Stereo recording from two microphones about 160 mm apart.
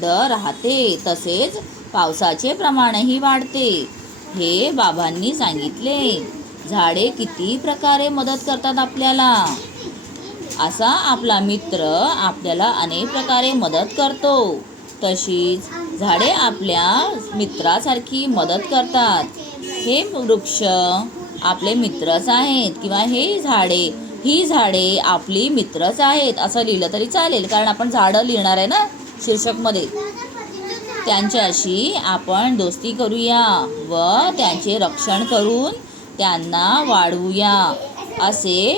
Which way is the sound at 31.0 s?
30° left (ahead or behind).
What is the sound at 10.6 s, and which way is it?
A woman's voice, 30° left (ahead or behind).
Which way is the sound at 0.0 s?
25° left (ahead or behind).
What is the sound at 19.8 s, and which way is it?
A woman's voice, 30° left (ahead or behind).